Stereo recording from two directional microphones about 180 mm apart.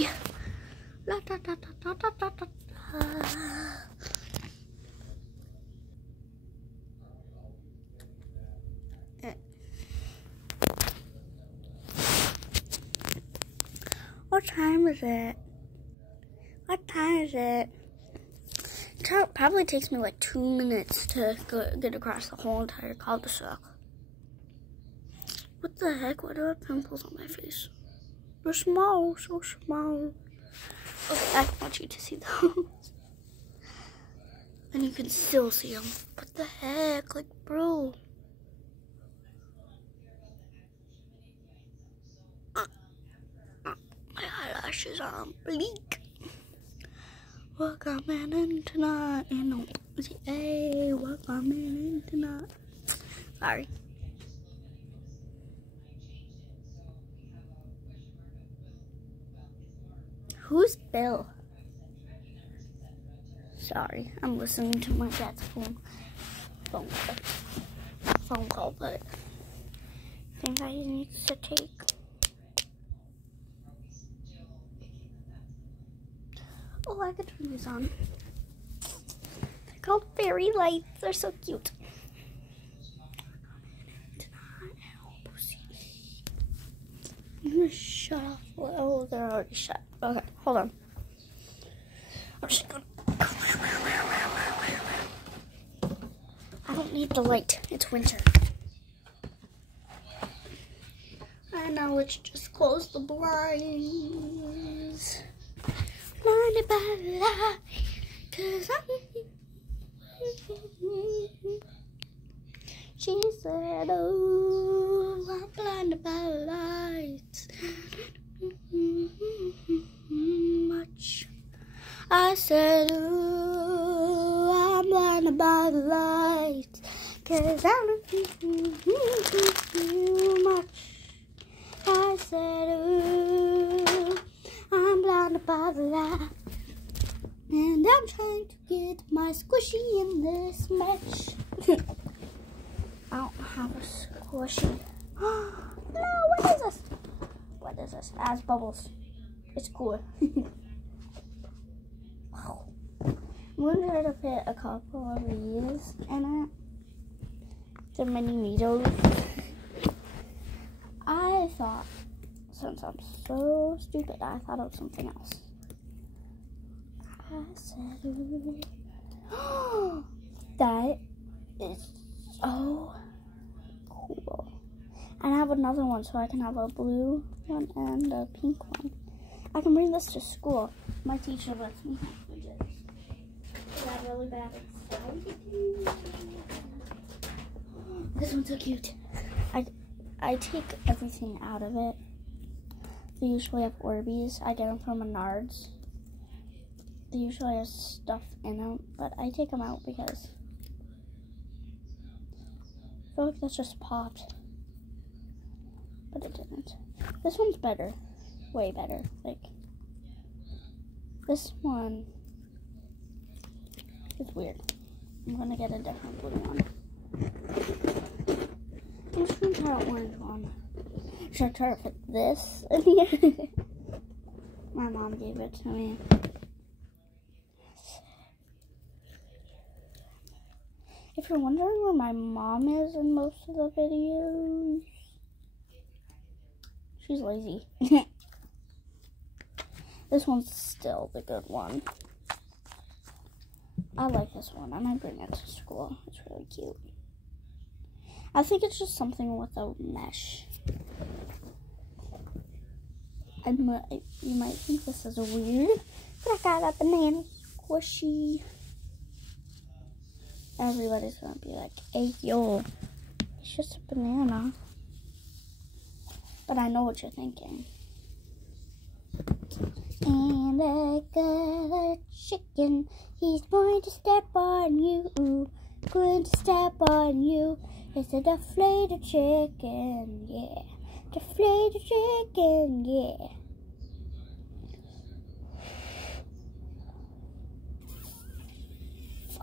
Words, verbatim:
La da da da da da da da. What time is it? What time is it? It probably takes me like two minutes to go, get across the whole entire cul-de-sac. What the heck? Why do I have pimples on my face? They're small, so small. Okay, I want you to see those. And you can still see them. What the heck? Like, bro. My eyelashes are on bleak. Welcome in tonight. No, hey, welcome in tonight. Sorry. Who's Bill? Sorry, I'm listening to my dad's phone phone call. Phone call, but I think I need to take. Oh, I could turn these on. They're called fairy lights. They're so cute. I'm gonna shut off. Oh, they're already shut. Okay, hold on. I'm just gonna. I don't need the light. It's winter. And now let's just close the blinds. Blinded by the light, 'cause I'm. She said, "Oh, I'm blinded by the lights." Much. I said, "Oh, I'm blinded by the lights, 'cause I don't too much." I said, "Oh, I'm blinded by the light, and I'm trying to get my squishy in this match." I don't have a squishy. No, what is this? What is this? Ah, it's bubbles. It's cool. Wow. I'm going to try to fit a couple of these in it. They're mini needles. I thought, since I'm so stupid, I thought of something else. I said, oh, that is so cool. And I have another one, so I can have a blue one and a pink one. I can bring this to school. My teacher lets me have fidgets. Is that really bad exciting? This one's so cute. I, I take everything out of it. They usually have Orbeez. I get them from Menards. They usually have stuff in them, but I take them out because I feel like that's just popped. But it didn't. This one's better. Way better. Like, this one is weird. I'm gonna get a different blue one. I'm just gonna try an orange one. Should I try to put this in here? My mom gave it to me. If you're wondering where my mom is in most of the videos, she's lazy. This one's still the good one. I like this one. I might bring it to school. It's really cute. I think it's just something with a mesh. I might, you might think this is weird, but I got a banana squishy. Everybody's gonna be like, "Hey, yo, it's just a banana." But I know what you're thinking. And I got a chicken. He's going to step on you. Going to step on you. It's a deflated chicken, yeah. Deflated chicken, yeah.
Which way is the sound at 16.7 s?
5° right (ahead or behind).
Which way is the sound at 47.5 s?
Centre (ahead or behind).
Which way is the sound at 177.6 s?
30° left (ahead or behind).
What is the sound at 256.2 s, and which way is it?
A child's voice, 10° left (ahead or behind).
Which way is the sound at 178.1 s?
20° left (ahead or behind).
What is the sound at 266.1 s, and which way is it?
Zipper, 25° left (ahead or behind).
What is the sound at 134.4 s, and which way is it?
Child singing, 30° left (ahead or behind).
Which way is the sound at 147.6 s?
10° left (ahead or behind).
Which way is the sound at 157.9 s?
5° right (ahead or behind).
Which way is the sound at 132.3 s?
30° left (ahead or behind).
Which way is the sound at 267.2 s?
25° left (ahead or behind).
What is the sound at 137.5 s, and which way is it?
Speech, 30° left (ahead or behind).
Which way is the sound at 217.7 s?
40° left (ahead or behind).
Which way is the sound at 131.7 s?
25° left (ahead or behind).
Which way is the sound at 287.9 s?
25° left (ahead or behind).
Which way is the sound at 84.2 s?
10° right (ahead or behind).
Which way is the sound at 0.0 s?
Centre (ahead or behind).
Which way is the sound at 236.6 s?
25° left (ahead or behind).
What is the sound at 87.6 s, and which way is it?
Speech, 40° right (ahead or behind).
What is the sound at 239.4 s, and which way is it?
Shuffling cards, 40° left (ahead or behind).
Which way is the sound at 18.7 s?
20° right (ahead or behind).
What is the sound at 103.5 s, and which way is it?
Child singing, 55° left (ahead or behind).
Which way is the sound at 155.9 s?
20° left (ahead or behind).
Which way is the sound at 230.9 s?
25° left (ahead or behind).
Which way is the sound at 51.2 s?
15° right (ahead or behind).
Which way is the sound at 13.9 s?
10° right (ahead or behind).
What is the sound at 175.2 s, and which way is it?
Speech, 20° left (ahead or behind).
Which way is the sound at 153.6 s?
10° left (ahead or behind).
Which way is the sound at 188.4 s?
45° left (ahead or behind).